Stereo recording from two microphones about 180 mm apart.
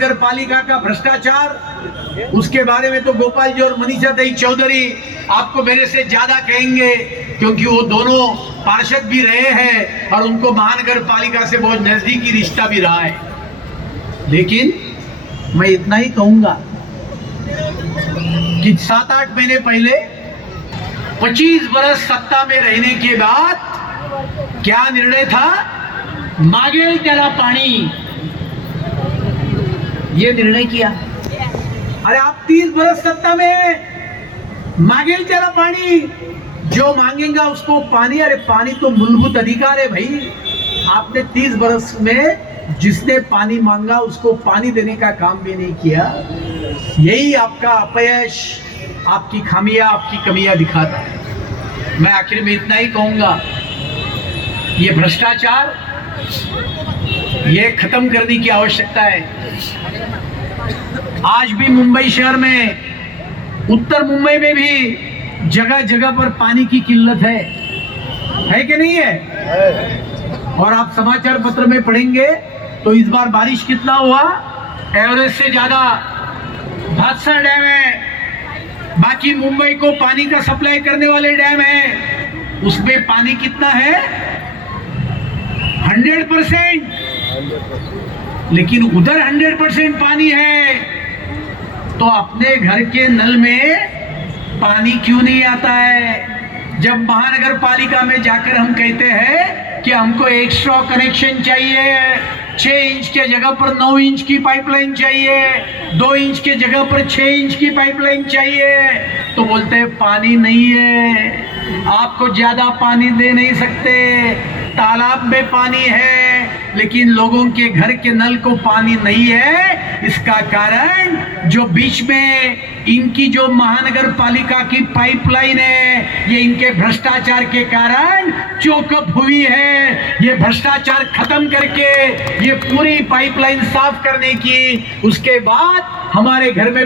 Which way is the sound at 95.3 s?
60° right (ahead or behind).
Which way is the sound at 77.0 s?
70° right (ahead or behind).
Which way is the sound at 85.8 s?
55° right (ahead or behind).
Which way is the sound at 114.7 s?
65° right (ahead or behind).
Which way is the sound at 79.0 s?
65° right (ahead or behind).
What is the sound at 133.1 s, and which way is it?
A man's voice, 60° right (ahead or behind).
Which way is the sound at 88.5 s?
60° right (ahead or behind).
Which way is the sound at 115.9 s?
65° right (ahead or behind).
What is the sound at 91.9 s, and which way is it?
A man's voice, 60° right (ahead or behind).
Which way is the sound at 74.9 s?
20° right (ahead or behind).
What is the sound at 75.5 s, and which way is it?
A man's voice, 45° right (ahead or behind).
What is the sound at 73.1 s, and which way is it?
A man's voice, 30° left (ahead or behind).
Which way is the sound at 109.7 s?
65° right (ahead or behind).